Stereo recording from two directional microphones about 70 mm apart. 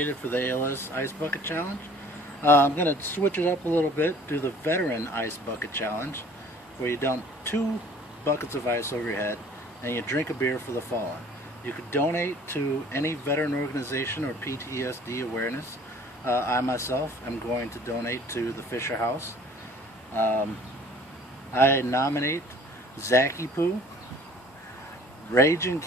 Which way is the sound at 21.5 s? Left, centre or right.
Left.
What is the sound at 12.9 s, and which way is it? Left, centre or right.
Speech, left.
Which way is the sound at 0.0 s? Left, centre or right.
Left.